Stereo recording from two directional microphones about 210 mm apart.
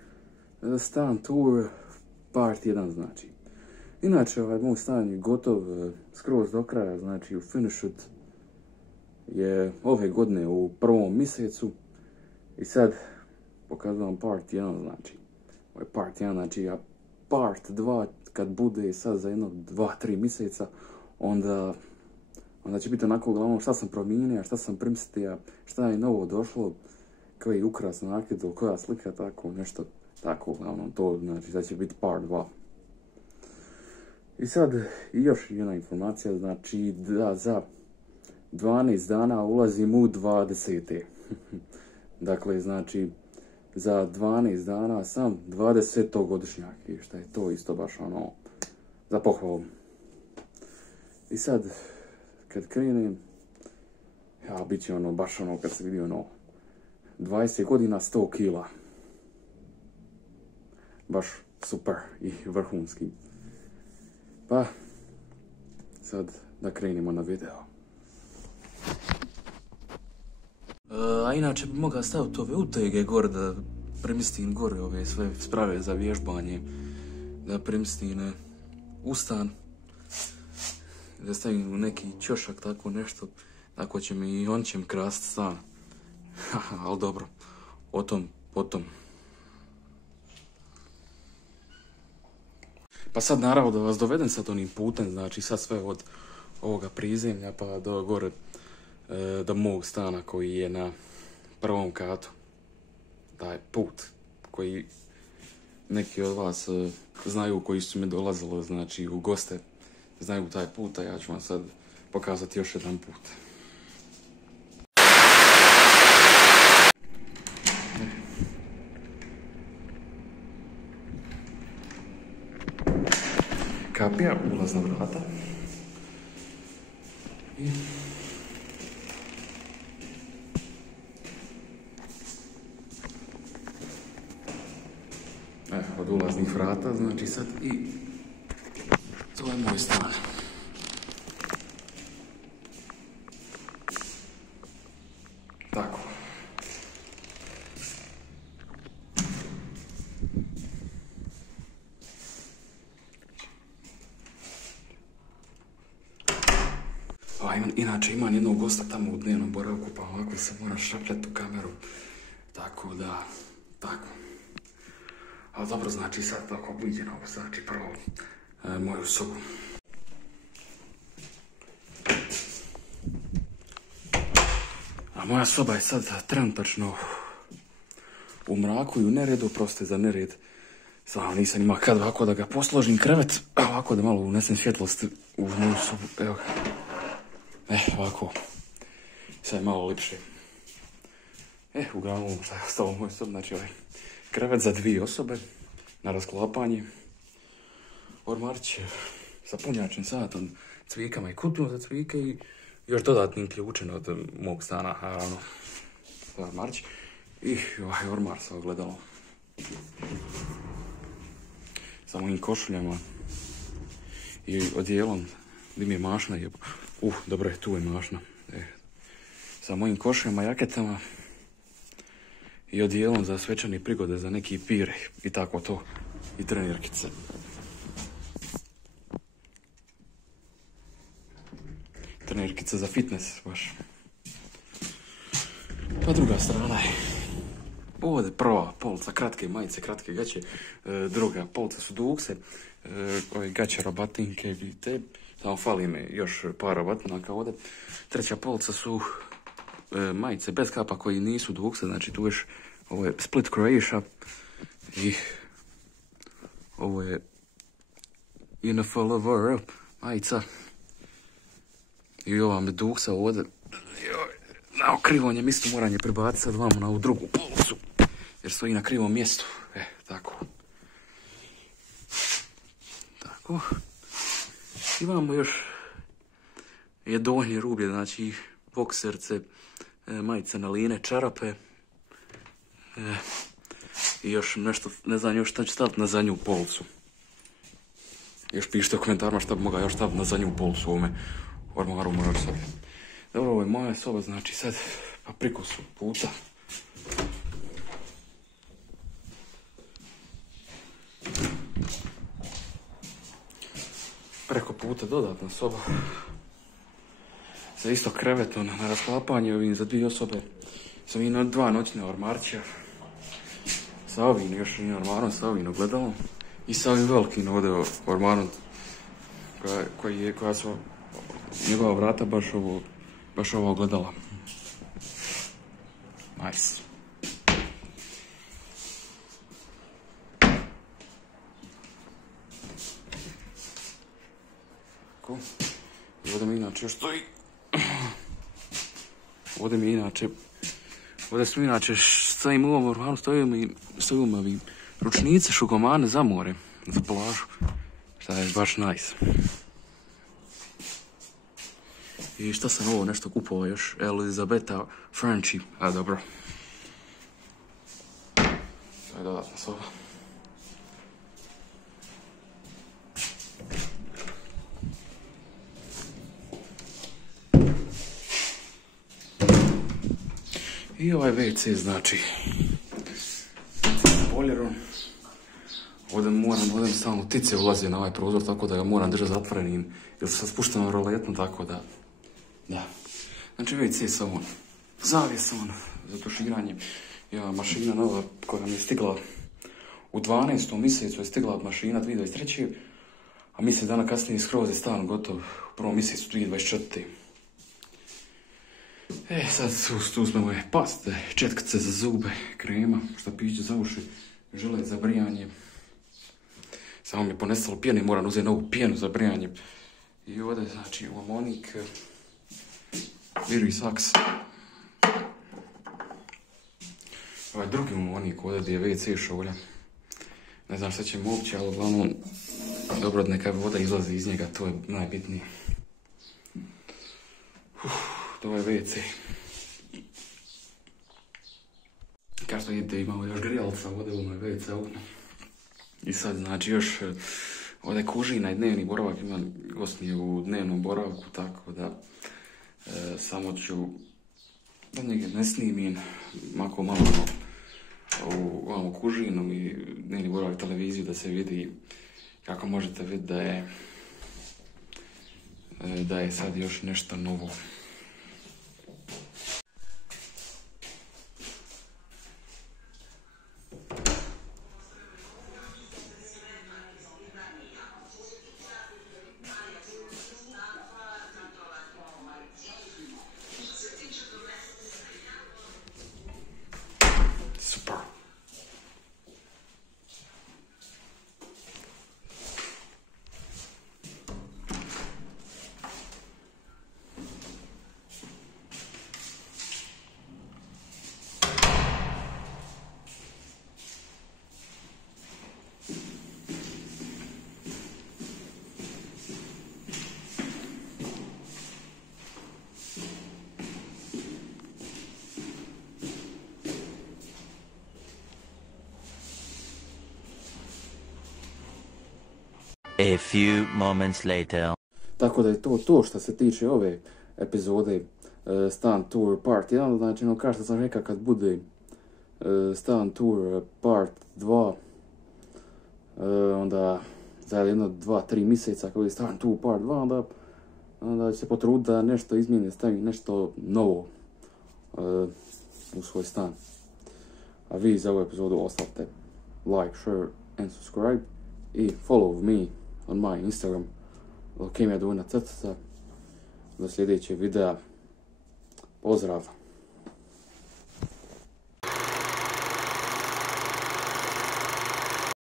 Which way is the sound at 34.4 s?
5° right (ahead or behind).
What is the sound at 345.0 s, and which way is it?
Speech, 5° right (ahead or behind).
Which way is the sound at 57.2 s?
10° right (ahead or behind).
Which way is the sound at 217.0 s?
10° left (ahead or behind).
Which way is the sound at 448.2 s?
10° right (ahead or behind).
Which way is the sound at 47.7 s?
10° right (ahead or behind).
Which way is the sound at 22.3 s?
10° right (ahead or behind).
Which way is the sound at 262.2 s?
20° right (ahead or behind).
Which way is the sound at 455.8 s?
15° right (ahead or behind).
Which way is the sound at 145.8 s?
10° right (ahead or behind).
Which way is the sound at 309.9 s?
25° right (ahead or behind).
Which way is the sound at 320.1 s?
5° right (ahead or behind).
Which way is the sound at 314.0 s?
10° right (ahead or behind).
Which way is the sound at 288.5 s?
15° right (ahead or behind).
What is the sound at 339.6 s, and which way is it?
Speech, 10° right (ahead or behind).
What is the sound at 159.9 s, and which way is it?
Speech, 30° right (ahead or behind).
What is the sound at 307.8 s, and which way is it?
Speech, 10° right (ahead or behind).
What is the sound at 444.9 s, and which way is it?
Speech, 15° right (ahead or behind).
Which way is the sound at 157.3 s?
20° right (ahead or behind).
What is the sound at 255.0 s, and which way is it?
Speech, 20° right (ahead or behind).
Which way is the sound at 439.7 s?
10° right (ahead or behind).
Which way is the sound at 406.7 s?
5° right (ahead or behind).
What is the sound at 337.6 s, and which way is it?
Throat clearing, 15° right (ahead or behind).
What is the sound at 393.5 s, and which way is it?
Speech, 10° right (ahead or behind).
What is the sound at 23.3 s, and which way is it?
Speech, 10° right (ahead or behind).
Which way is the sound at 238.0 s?
15° right (ahead or behind).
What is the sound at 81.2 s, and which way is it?
Speech, 5° right (ahead or behind).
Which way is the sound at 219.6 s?
15° right (ahead or behind).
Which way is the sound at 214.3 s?
15° right (ahead or behind).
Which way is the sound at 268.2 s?
5° right (ahead or behind).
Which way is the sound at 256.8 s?
15° right (ahead or behind).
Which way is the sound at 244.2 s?
30° right (ahead or behind).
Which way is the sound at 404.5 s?
20° left (ahead or behind).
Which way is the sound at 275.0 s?
10° right (ahead or behind).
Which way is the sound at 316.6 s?
Centre (ahead or behind).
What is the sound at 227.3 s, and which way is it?
Boat, 20° right (ahead or behind).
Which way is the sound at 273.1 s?
15° right (ahead or behind).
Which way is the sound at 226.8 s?
30° right (ahead or behind).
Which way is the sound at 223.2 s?
5° left (ahead or behind).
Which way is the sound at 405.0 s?
5° left (ahead or behind).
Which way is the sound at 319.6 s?
10° left (ahead or behind).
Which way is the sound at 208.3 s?
10° right (ahead or behind).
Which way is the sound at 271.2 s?
25° right (ahead or behind).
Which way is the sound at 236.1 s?
25° right (ahead or behind).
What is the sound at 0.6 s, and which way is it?
Speech, 10° right (ahead or behind).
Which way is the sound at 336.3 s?
15° right (ahead or behind).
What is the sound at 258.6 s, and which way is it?
Speech, 10° right (ahead or behind).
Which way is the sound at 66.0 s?
5° right (ahead or behind).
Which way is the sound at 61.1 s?
5° right (ahead or behind).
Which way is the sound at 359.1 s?
Centre (ahead or behind).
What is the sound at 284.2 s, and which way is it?
Speech, centre (ahead or behind).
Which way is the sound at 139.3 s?
15° right (ahead or behind).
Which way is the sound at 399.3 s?
5° right (ahead or behind).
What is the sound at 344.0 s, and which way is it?
Speech, 30° right (ahead or behind).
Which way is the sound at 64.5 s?
5° right (ahead or behind).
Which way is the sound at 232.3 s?
5° right (ahead or behind).